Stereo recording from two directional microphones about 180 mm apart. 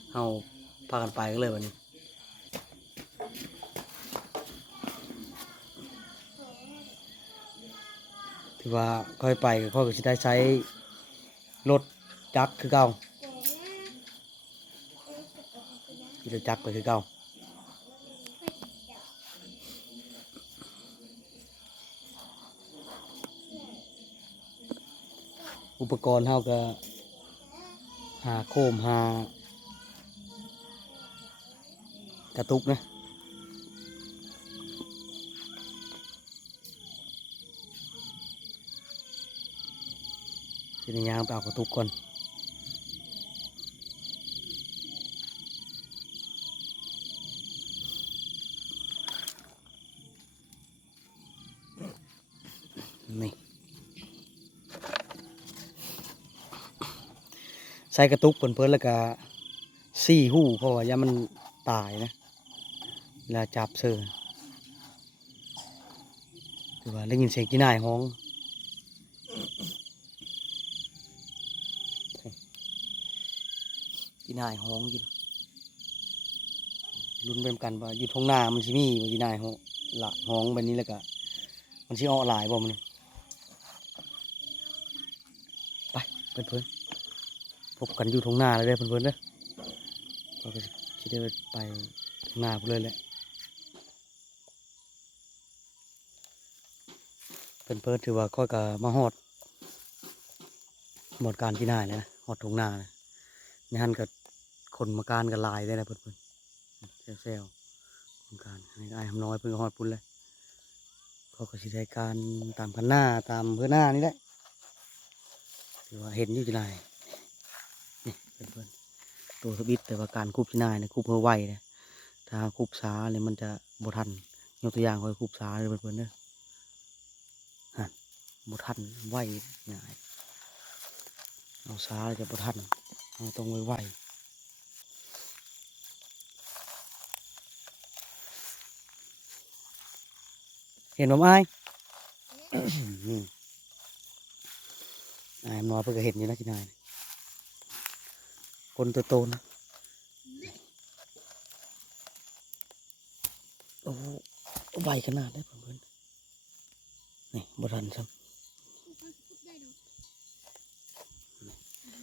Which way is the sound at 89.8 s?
50° right (ahead or behind).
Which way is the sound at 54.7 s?
Centre (ahead or behind).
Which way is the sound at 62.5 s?
5° right (ahead or behind).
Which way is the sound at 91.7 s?
50° right (ahead or behind).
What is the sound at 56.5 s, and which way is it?
Cricket, 5° left (ahead or behind).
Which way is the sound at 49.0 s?
10° left (ahead or behind).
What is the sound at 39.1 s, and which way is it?
Music, 50° left (ahead or behind).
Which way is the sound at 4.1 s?
30° right (ahead or behind).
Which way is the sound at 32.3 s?
15° left (ahead or behind).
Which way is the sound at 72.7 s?
30° right (ahead or behind).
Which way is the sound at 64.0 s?
25° left (ahead or behind).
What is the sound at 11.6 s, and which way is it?
Speech, 10° left (ahead or behind).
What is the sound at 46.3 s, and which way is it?
Music, 65° left (ahead or behind).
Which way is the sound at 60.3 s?
5° right (ahead or behind).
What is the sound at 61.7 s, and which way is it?
Speech, 10° left (ahead or behind).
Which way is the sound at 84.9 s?
65° left (ahead or behind).